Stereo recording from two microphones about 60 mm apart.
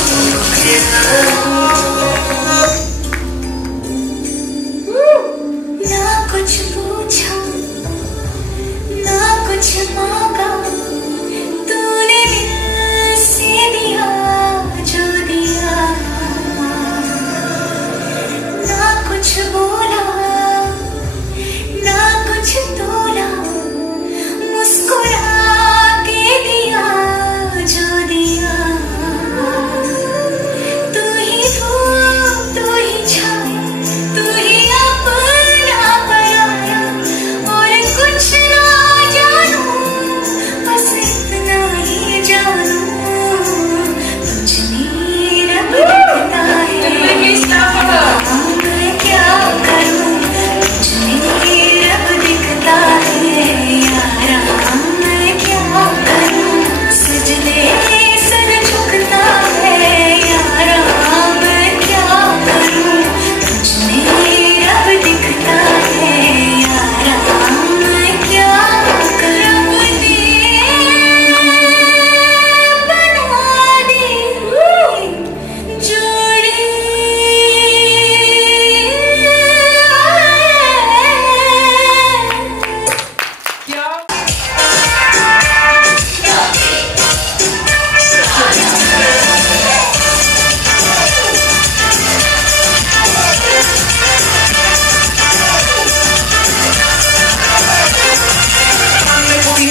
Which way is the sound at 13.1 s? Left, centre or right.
Left.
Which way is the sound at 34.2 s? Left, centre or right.
Left.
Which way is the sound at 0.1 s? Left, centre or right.
Left.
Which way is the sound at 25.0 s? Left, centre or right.
Left.